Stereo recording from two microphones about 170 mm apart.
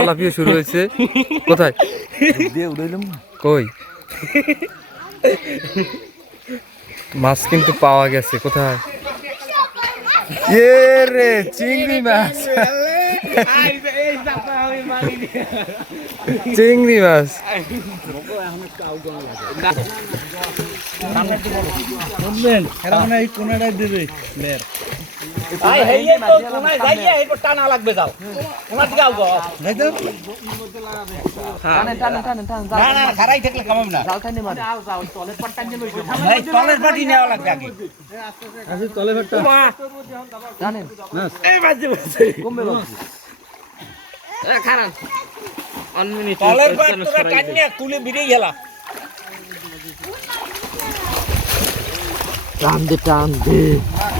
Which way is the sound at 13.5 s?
60° right (ahead or behind).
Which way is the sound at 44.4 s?
60° right (ahead or behind).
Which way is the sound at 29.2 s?
50° right (ahead or behind).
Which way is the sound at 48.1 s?
40° right (ahead or behind).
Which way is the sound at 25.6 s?
30° right (ahead or behind).